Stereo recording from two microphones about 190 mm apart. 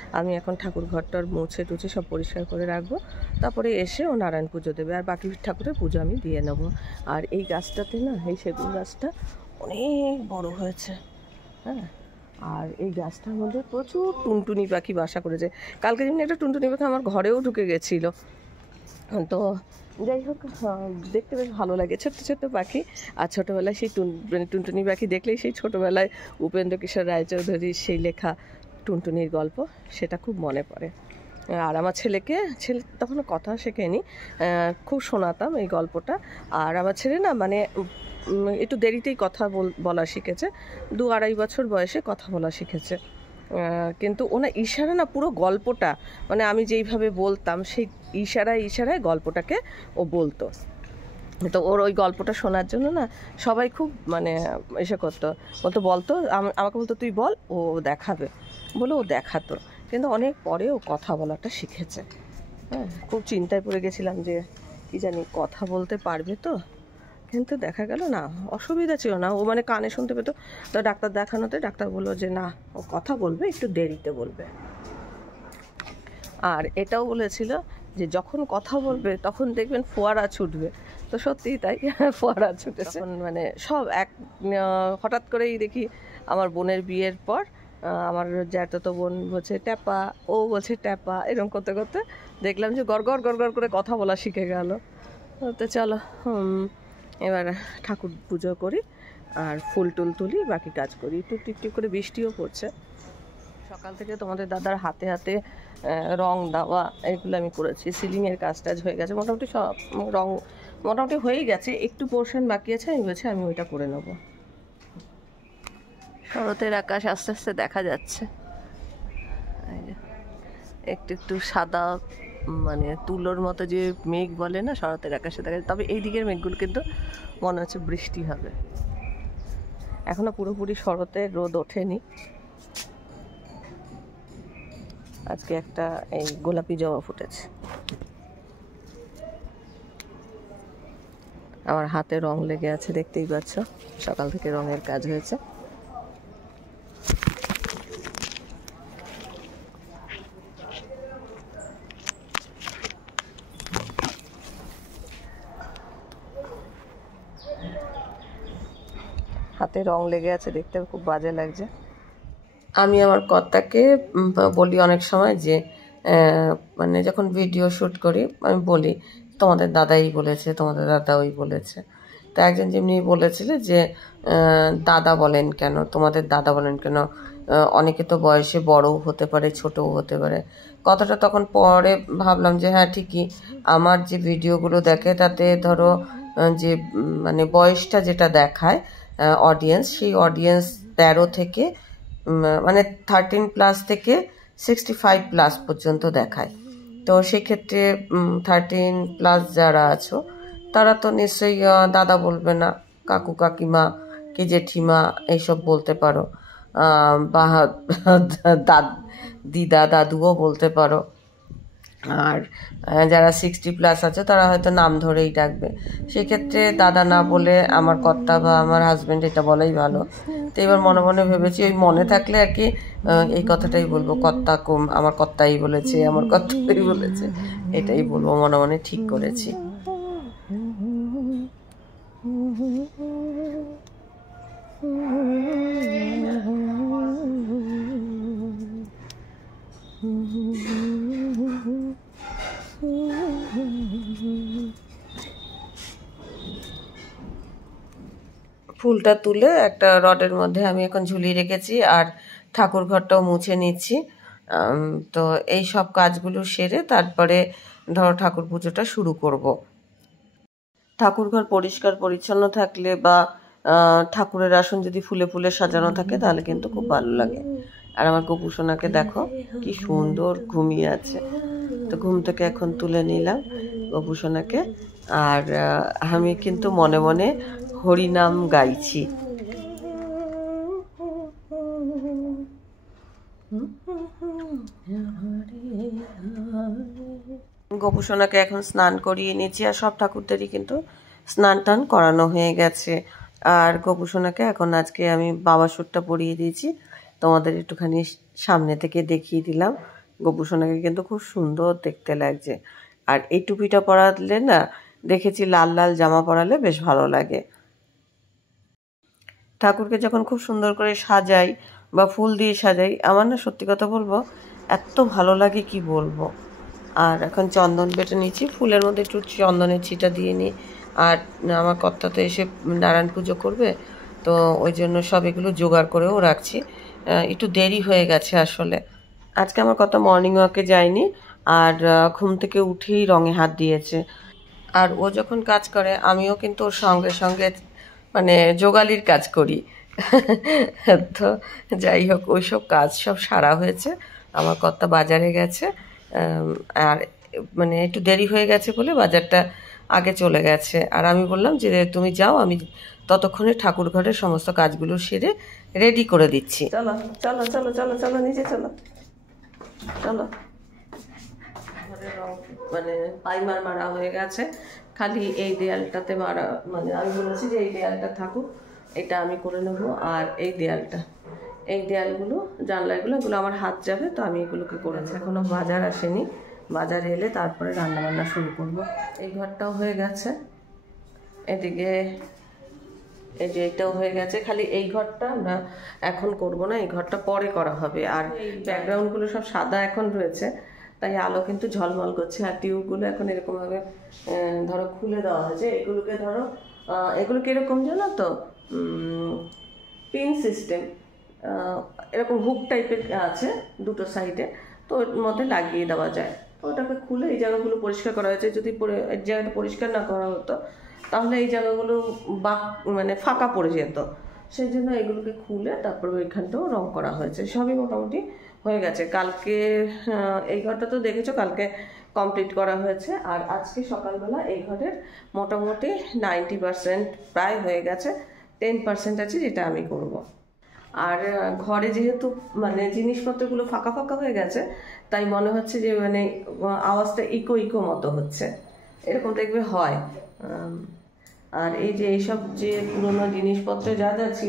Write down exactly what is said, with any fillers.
আমি এখন ঠাকুর ঘরটার মুছে টুছে সব পরিষ্কার করে রাখবো, তারপরে এসে ও নারায়ণ পুজো দেবে, আর বাকি ঠাকুরের পুজো আমি দিয়ে নেব। আর এই গাছটাতে না, এই সেগুন গাছটা অনেক বড় হয়েছে, হ্যাঁ, আর এই গাছটার মধ্যে প্রচুর টুনটুনি পাখি বাসা করেছে। কালকে যেমনি একটা টুনটুনি পাখি আমার ঘরেও ঢুকে গেছিলো। তো যাই হোক, দেখতে বেশ ভালো লাগে, ছোট্ট ছোট্ট পাখি। আর ছোটোবেলায় সেই টুন মানে টুনটুনি পাখি দেখলেই সেই ছোটোবেলায় উপেন্দ্র কিশোর রায়চৌধুরীর সেই লেখা টুনটুনির গল্প, সেটা খুব মনে পড়ে। আর আমার ছেলেকে, ছেলে তখন কথা শেখেনি, খুব শোনাতাম এই গল্পটা। আর আমার ছেলে না মানে একটু দেরিতেই কথা বলা শিখেছে, দু আড়াই বছর বয়সে কথা বলা শিখেছে। কিন্তু ওনার ইশারা না পুরো গল্পটা, মানে আমি যেইভাবে বলতাম সেই ইশারায় ইশারায় গল্পটাকে ও বলতো। তো ওর ওই গল্পটা শোনার জন্য না সবাই খুব মানে এসে করতো, বলতো বলতো আমাকে বলতো তুই বল, ও দেখাবে বলে ও দেখাতো। কিন্তু অনেক পরে ও কথা বলাটা শিখেছে। হ্যাঁ, খুব চিন্তায় পড়ে গেছিলাম যে কি জানি কথা বলতে পারবে তো, কিন্তু দেখা গেল না, অসুবিধা ছিল না, ও মানে কানে শুনতে পেতো। তো ডাক্তার দেখানোতে ডাক্তার বললো যে না, ও কথা বলবে, একটু দেরিতে বলবে। আর এটাও বলেছিল যে যখন কথা বলবে তখন দেখবেন ফোয়ারা ছুটবে। তো সত্যিই তাই, ফোয়ারা ছুটেছে। মানে সব এক হঠাৎ করেই দেখি আমার বোনের বিয়ের পর আমার জ্যাঠাতো বোন বলছে ট্যাপা, ও বলছে ট্যাপা, এরকম করতে করতে দেখলাম যে গড়গড় গড়গড় করে কথা বলা শিখে গেল। তো চলো এবার ঠাকুর পুজো করি আর ফুল টুল তুলি, বাকি কাজ করি। একটু টিপ টিপ করে বৃষ্টিও পড়ছে। সকাল থেকে তোমাদের দাদার হাতে হাতে রং দেওয়া এগুলো আমি করেছি। সিলিংয়ের কাজ টাজ হয়ে গেছে, মোটামুটি সব রং মোটামুটি হয়েই গেছে, একটু পোর্শন বাকি আছে। আমি বলছি আমি ওইটা করে নেব। শরতের আকাশ আস্তে আস্তে দেখা যাচ্ছে, একটু একটু সাদা মানে তুলোর মতো যে মেঘ বলে না, শরতের আকাশে দেখা যায়। তবে এই দিকের মেঘগুলো কিন্তু মনে হচ্ছে বৃষ্টি হবে। এখনো পুরোপুরি শরতের রোদ ওঠেনি। আজকে একটা এই গোলাপি জবা ফুটেছে। আমার হাতে রং লেগে আছে, দেখতেই পাচ্ছ, সকাল থেকে রঙের কাজ হয়েছে। হাতে রং লেগে আছে, দেখতে খুব বাজে লাগছে। আমি আমার কর্তাকে বলি অনেক সময় যে মানে যখন ভিডিও শ্যুট করি আমি বলি তোমাদের দাদাই বলেছে, তোমাদের দাদা ওই বলেছে। তো একজন যেমনি বলেছিলে যে দাদা বলেন কেন, তোমাদের দাদা বলেন কেন, অনেকে তো বয়সে বড়ও হতে পারে ছোটও হতে পারে। কথাটা তখন পরে ভাবলাম যে হ্যাঁ ঠিকই, আমার যে ভিডিওগুলো দেখে তাতে ধরো যে মানে বয়সটা যেটা দেখায় অডিয়েন্স, সেই অডিয়েন্স তেরো থেকে মানে থার্টিন প্লাস থেকে সিক্সটি ফাইভ প্লাস পর্যন্ত দেখায়। তো সেক্ষেত্রে থার্টিন প্লাস যারা আছো তারা তো নিশ্চয়ই দাদা বলবে না, কাকু কাকিমা কি জেঠিমা এইসব বলতে পারো, বা দাদ দিদা দাদুও বলতে পারো। আর যারা সিক্সটি প্লাস আছে তারা হয়তো নাম ধরেই ডাকবে। সেক্ষেত্রে দাদা না বলে আমার কর্তা বা আমার হাজব্যান্ড এটা বলাই ভালো। তো এবার মনে মনে ভেবেছি ওই মনে থাকলে আর কি এই কথাটাই বলবো, কর্তা কম আমার কর্তাই বলেছে, আমার কর্তাই বলেছে, এটাই বলবো মনে মনে ঠিক করেছি। ফুলটা তুলে একটা রডের মধ্যে আমি এখন ঝুলিয়ে রেখেছি আর ঠাকুর ঘরটাও মুছে নিচ্ছি। তো এই সব কাজগুলো সেরে তারপরে ধরো ঠাকুর পুজোটা শুরু করব। ঠাকুর ঘর পরিষ্কার পরিচ্ছন্ন থাকলে বা ঠাকুরের আসন যদি ফুলে ফুলে সাজানো থাকে তাহলে কিন্তু খুব ভালো লাগে। আর আমার গপু সোনাকে দেখো কি সুন্দর ঘুমিয়ে আছে। তো ঘুম থেকে এখন তুলে নিলাম গপু সোনাকে। আর আমি কিন্তু মনে মনে হরিনাম গাইছি। গপু সোনাকে এখন স্নান করিয়ে নিয়েছি আর সব ঠাকুরদেরই কিন্তু স্নান টান করানো হয়ে গেছে। আর গপু সোনাকে এখন আজকে আমি বাবা সুটটা পরিয়ে দিয়েছি, তোমাদের একটুখানি সামনে থেকে দেখিয়ে দিলাম। গপু সোনাকে কিন্তু খুব সুন্দর দেখতে লাগছে। আর এই টুপিটা পরালে না দেখেছি লাল লাল জামা পরালে বেশ ভালো লাগে। ঠাকুরকে যখন খুব সুন্দর করে সাজাই বা ফুল দিয়ে সাজাই আমার না সত্যি কথা বলবো এত ভালো লাগে কি বলবো। আর এখন চন্দন বেটে নিচ্ছি, ফুলের মধ্যে একটু চন্দনের ছিটা দিয়ে নিই। আর আমার কর্তা তো এসে নারায়ণ পুজো করবে, তো ওই জন্য সব এগুলো জোগাড় করেও রাখছি। একটু দেরি হয়ে গেছে আসলে। আজকে আমার কর্তা মর্নিং ওয়াকে যায়নি আর ঘুম থেকে উঠেই রঙে হাত দিয়েছে। আর ও যখন কাজ করে আমিও কিন্তু ওর সঙ্গে সঙ্গে মানে জোগালির কাজ করি। তো যাই হোক ওইসব কাজ সব সারা হয়েছে। আমার কর্তা বাজারে গেছে আর মানে একটু দেরি হয়ে গেছে বলে বাজারটা আগে চলে গেছে। আর আমি বললাম যে তুমি যাও, আমি ততক্ষণে ঠাকুর ঘরের সমস্ত কাজগুলো সেরে রেডি করে দিচ্ছি। চলো চলো চলো চলো চলো নিচে চলো চলো। মানে পাইমার মারা হয়ে গেছে, খালি এই দেয়ালটাতে মারা, মানে আমি বলেছি যে এই দেয়ালটা থাকুক, এটা আমি করে নেবো। আর এই দেয়ালটা, এই দেয়ালগুলো জানলাগুলো এগুলো আমার হাত যাবে, তো আমি এগুলোকে করেছি। এখনো বাজার আসেনি, বাজার এলে তারপরে রান্নাবান্না শুরু করব। এই ঘরটাও হয়ে গেছে, এদিকে এই যে এইটাও হয়ে গেছে। খালি এই ঘরটা আমরা এখন করব না, এই ঘরটা পরে করা হবে। আর ব্যাকগ্রাউন্ডগুলো সব সাদা এখন রয়েছে, তাই আলো কিন্তু ঝলমল করছে। আর টিউবগুলো এখন এরকমভাবে ধরো খুলে দেওয়া হয়েছে। এগুলোকে ধরো এগুলোকে এরকম জানো তো পিন সিস্টেম, এরকম হুক টাইপের আছে দুটো সাইডে, তো ওর মধ্যে লাগিয়ে দেওয়া যায়। ওটাকে খুলে এই জায়গাগুলো পরিষ্কার করা হয়েছে। যদি এই জায়গাটা পরিষ্কার না করা হতো তাহলে এই জায়গাগুলো বা মানে ফাঁকা পড়ে যেত, সেই জন্য এগুলোকে খুলে তারপর ওইখানটাও রং করা হয়েছে। সবই মোটামুটি হয়ে গেছে। কালকে এই ঘরটা তো দেখেছো কালকে কমপ্লিট করা হয়েছে। আর আজকে সকালবেলা এই ঘরের মোটামুটি নাইনটি পারসেন্ট প্রায় হয়ে গেছে, টেন পারসেন্ট আছে যেটা আমি করব। আর ঘরে যেহেতু মানে জিনিসপত্রগুলো ফাঁকা ফাঁকা হয়ে গেছে, তাই মনে হচ্ছে যে মানে আওয়াজটা ইকো ইকো মতো হচ্ছে, এরকম দেখবে হয়। আর এই যে এইসব যে পুরোনো জিনিসপত্র যা যা ছিল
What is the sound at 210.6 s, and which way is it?
Speech, 20° left (ahead or behind).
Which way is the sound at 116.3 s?
Centre (ahead or behind).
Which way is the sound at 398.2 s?
5° left (ahead or behind).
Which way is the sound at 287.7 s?
15° left (ahead or behind).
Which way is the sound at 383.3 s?
5° left (ahead or behind).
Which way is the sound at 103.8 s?
Centre (ahead or behind).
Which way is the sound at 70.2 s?
5° left (ahead or behind).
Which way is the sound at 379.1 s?
15° right (ahead or behind).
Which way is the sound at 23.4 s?
Centre (ahead or behind).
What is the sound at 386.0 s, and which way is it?
Speech, centre (ahead or behind).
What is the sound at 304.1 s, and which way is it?
A woman's voice, 15° left (ahead or behind).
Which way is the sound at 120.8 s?
Centre (ahead or behind).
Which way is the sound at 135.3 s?
10° right (ahead or behind).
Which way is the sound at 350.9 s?
10° left (ahead or behind).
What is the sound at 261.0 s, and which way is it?
Speech, 10° left (ahead or behind).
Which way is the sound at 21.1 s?
5° left (ahead or behind).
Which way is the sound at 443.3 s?
5° right (ahead or behind).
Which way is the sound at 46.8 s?
5° left (ahead or behind).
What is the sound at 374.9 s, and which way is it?
Speech, 10° left (ahead or behind).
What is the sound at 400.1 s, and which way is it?
A woman's voice, 10° left (ahead or behind).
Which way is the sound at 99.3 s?
Centre (ahead or behind).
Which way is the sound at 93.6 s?
5° left (ahead or behind).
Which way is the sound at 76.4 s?
10° right (ahead or behind).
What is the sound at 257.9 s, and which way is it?
Speech, 10° left (ahead or behind).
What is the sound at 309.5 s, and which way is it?
A woman's voice, 10° left (ahead or behind).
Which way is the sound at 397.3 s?
10° left (ahead or behind).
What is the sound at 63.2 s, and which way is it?
Speech, 5° left (ahead or behind).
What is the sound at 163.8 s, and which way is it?
Speech, 25° left (ahead or behind).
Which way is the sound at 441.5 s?
10° left (ahead or behind).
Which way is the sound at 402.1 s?
10° left (ahead or behind).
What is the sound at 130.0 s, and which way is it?
Speech, 10° left (ahead or behind).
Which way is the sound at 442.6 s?
5° right (ahead or behind).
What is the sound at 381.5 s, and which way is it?
Speech, 5° right (ahead or behind).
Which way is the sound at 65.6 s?
Centre (ahead or behind).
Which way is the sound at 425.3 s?
5° left (ahead or behind).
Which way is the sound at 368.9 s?
5° right (ahead or behind).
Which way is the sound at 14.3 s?
Centre (ahead or behind).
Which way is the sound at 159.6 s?
5° left (ahead or behind).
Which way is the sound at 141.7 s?
5° right (ahead or behind).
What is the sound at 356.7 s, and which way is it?
A woman's voice, 10° right (ahead or behind).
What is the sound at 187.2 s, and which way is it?
Speech, 20° left (ahead or behind).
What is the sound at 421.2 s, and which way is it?
Speech, centre (ahead or behind).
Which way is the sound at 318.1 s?
5° left (ahead or behind).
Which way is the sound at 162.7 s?
25° left (ahead or behind).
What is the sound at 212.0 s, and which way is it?
Speech, 20° left (ahead or behind).